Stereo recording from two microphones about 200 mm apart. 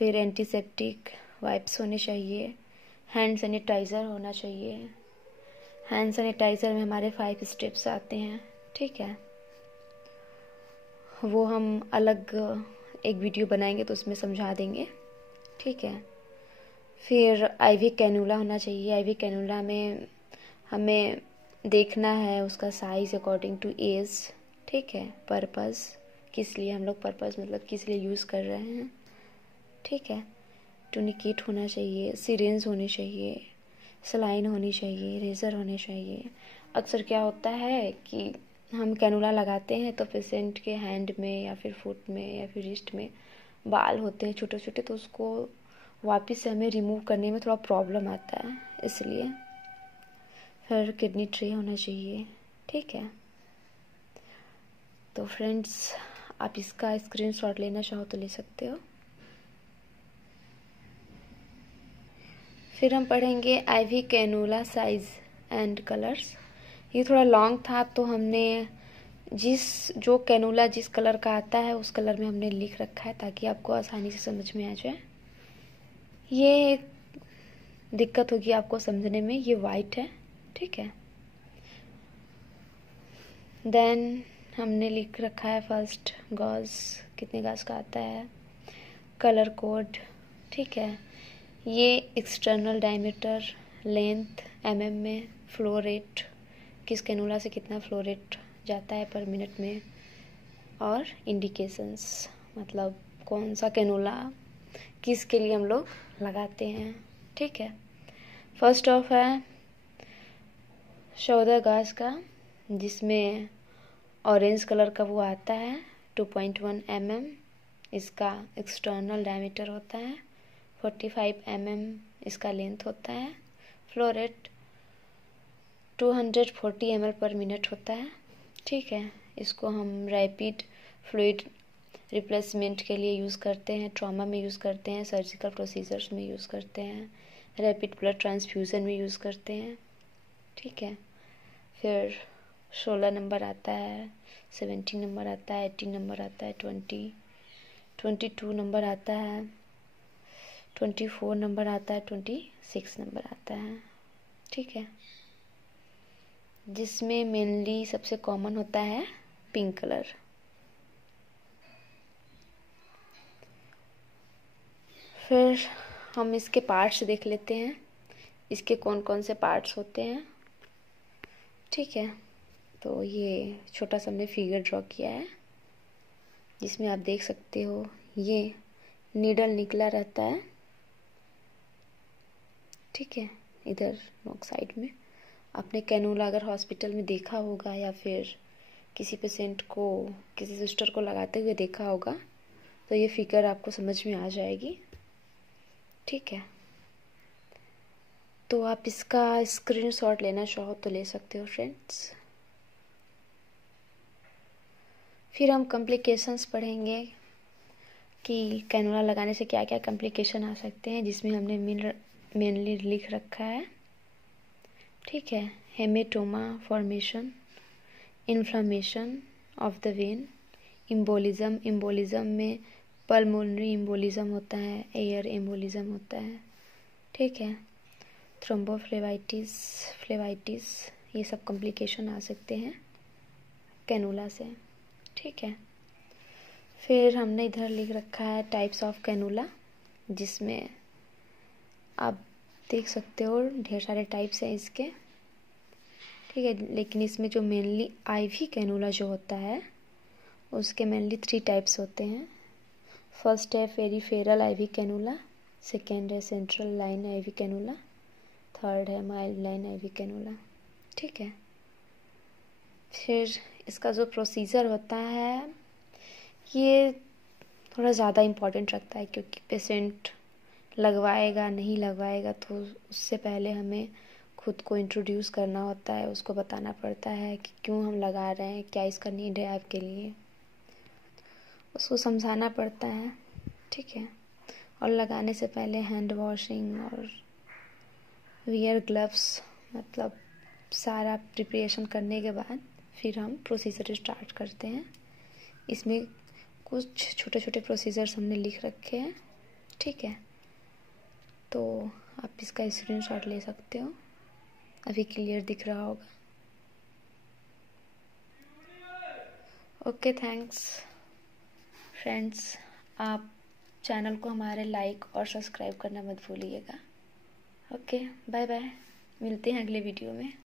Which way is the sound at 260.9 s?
15° left (ahead or behind).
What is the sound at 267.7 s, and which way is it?
A woman's voice, 15° left (ahead or behind).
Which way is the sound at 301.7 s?
15° left (ahead or behind).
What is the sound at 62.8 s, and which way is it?
A woman's voice, 10° left (ahead or behind).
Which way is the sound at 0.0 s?
10° left (ahead or behind).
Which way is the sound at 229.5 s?
5° right (ahead or behind).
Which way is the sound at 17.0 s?
15° left (ahead or behind).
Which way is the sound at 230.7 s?
10° left (ahead or behind).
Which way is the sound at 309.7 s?
15° left (ahead or behind).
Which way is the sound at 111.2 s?
10° left (ahead or behind).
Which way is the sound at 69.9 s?
10° left (ahead or behind).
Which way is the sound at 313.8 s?
5° left (ahead or behind).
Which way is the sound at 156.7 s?
10° left (ahead or behind).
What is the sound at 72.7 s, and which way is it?
Speech, 15° left (ahead or behind).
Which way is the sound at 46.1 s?
5° left (ahead or behind).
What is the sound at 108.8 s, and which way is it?
A woman's voice, 5° left (ahead or behind).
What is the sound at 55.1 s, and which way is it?
A woman's voice, 10° left (ahead or behind).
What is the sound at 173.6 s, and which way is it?
A woman's voice, 15° left (ahead or behind).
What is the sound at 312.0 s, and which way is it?
Speech, 5° left (ahead or behind).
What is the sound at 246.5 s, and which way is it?
A woman's voice, 15° left (ahead or behind).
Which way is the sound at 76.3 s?
25° right (ahead or behind).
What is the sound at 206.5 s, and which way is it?
Speech, 10° left (ahead or behind).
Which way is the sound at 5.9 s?
10° left (ahead or behind).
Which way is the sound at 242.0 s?
15° left (ahead or behind).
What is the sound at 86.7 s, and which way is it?
Speech, 30° right (ahead or behind).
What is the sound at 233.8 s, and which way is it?
A woman's voice, 10° left (ahead or behind).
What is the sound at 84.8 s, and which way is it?
Speech, 30° right (ahead or behind).